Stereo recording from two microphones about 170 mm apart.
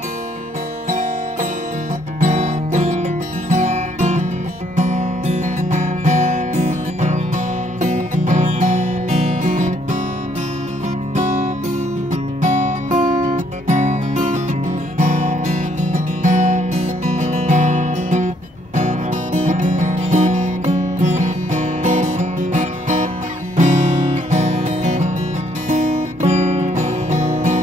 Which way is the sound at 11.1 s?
45° right (ahead or behind).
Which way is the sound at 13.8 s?
45° right (ahead or behind).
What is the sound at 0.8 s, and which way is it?
Music, 50° right (ahead or behind).